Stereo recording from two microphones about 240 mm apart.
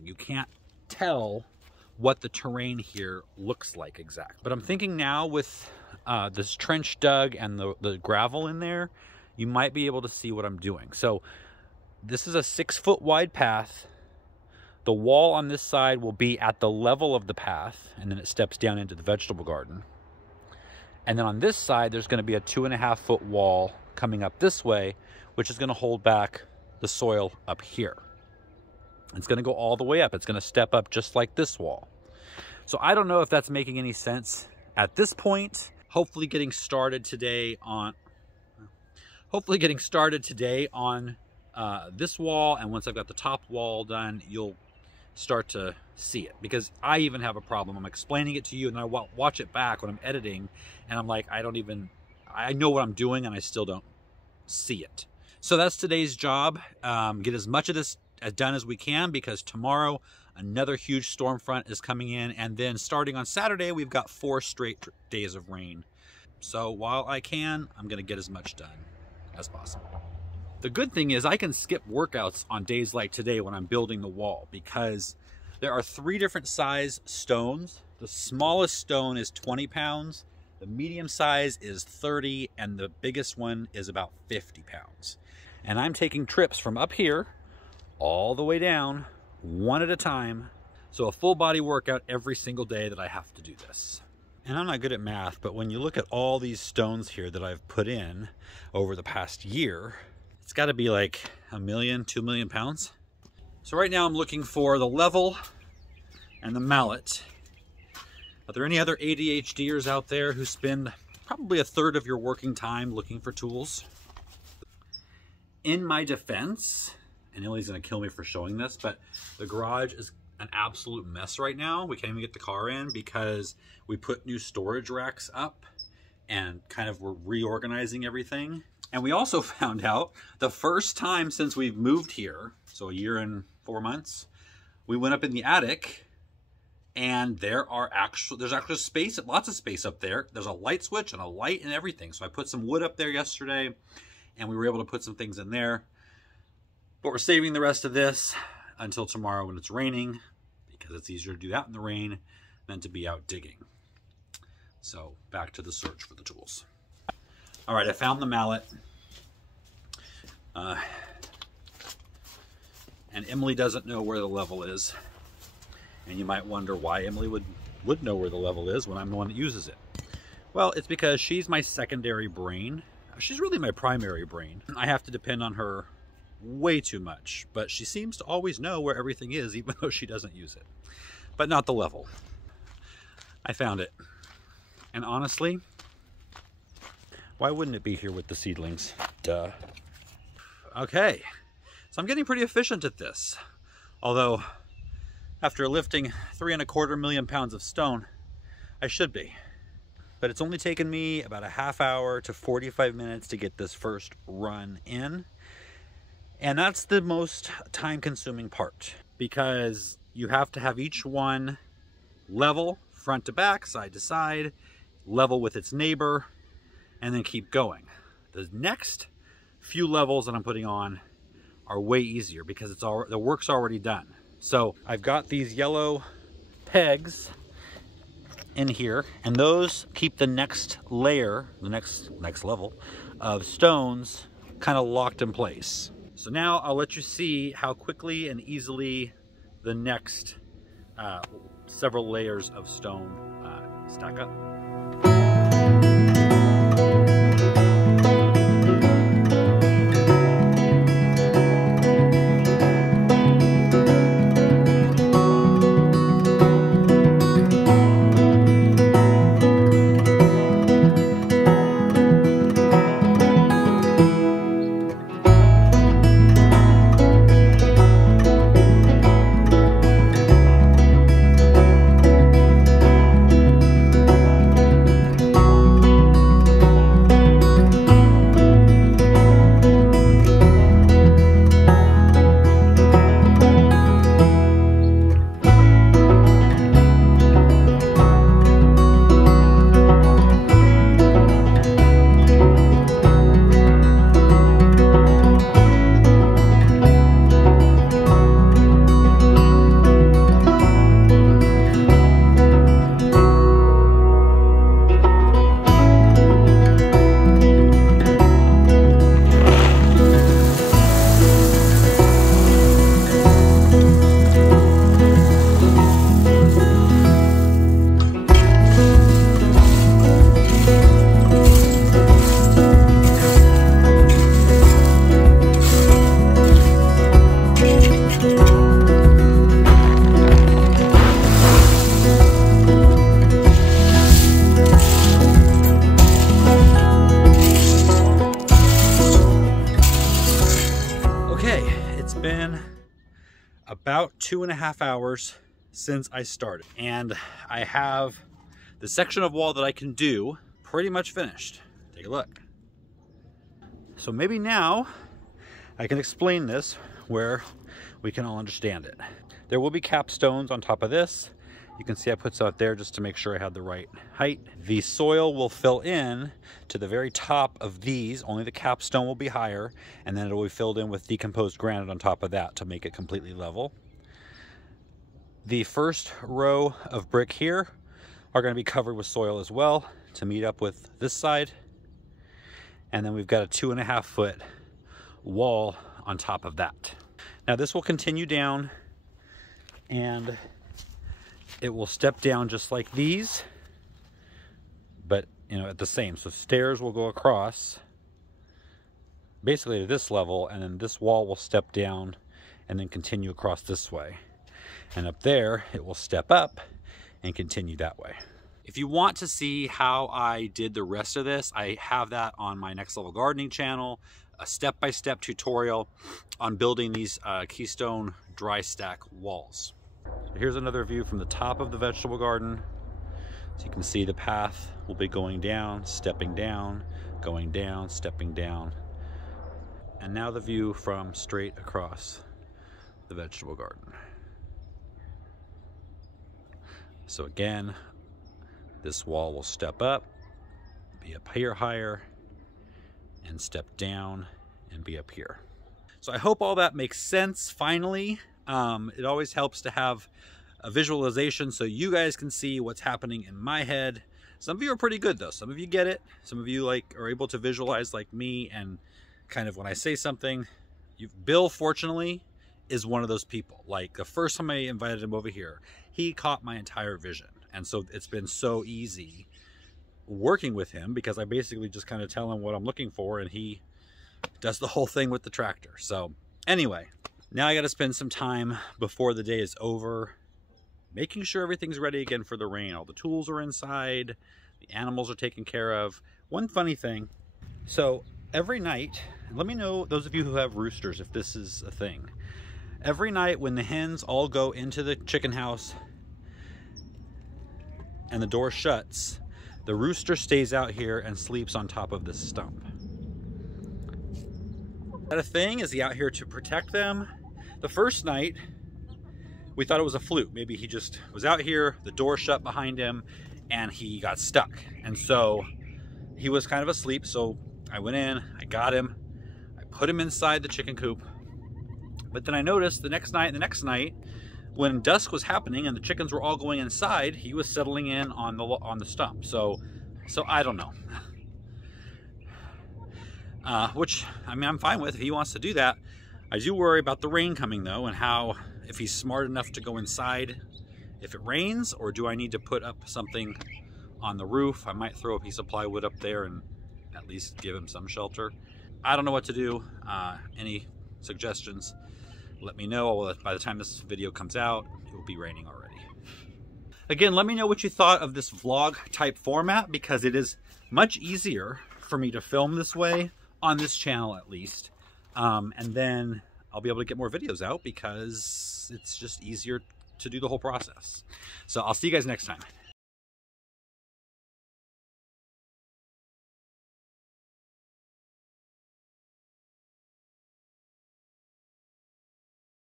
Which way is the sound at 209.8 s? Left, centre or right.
Centre.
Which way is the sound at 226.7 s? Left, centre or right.
Centre.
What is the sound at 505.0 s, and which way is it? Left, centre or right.
Speech, centre.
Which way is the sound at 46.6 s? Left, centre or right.
Centre.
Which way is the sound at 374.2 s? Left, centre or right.
Centre.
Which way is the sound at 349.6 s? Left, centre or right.
Centre.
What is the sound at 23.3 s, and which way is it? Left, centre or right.
Speech, centre.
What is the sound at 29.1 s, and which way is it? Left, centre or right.
Speech, centre.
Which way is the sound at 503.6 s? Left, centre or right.
Centre.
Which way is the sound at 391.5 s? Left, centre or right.
Centre.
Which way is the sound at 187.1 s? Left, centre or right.
Centre.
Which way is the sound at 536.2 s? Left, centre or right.
Centre.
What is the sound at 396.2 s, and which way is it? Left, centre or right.
Speech, centre.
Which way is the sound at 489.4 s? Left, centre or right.
Centre.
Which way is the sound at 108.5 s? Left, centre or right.
Centre.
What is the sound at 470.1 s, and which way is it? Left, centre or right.
Speech, centre.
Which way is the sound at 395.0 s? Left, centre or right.
Centre.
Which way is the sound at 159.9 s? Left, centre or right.
Centre.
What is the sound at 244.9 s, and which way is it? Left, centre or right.
Music, centre.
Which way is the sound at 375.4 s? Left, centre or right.
Centre.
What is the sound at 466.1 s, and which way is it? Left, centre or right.
Speech, centre.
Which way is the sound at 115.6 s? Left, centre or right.
Centre.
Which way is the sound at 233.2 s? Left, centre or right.
Centre.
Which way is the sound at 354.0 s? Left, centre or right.
Centre.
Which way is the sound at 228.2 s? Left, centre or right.
Centre.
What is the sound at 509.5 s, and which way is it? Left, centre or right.
Speech, centre.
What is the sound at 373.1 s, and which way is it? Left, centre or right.
Speech, centre.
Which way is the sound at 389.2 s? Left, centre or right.
Centre.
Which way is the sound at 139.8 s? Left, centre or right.
Centre.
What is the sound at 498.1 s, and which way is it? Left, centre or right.
Speech, centre.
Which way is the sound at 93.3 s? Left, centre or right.
Centre.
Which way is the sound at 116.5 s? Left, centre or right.
Centre.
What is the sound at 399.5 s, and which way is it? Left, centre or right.
Speech, centre.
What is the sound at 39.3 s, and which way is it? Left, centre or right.
Speech, centre.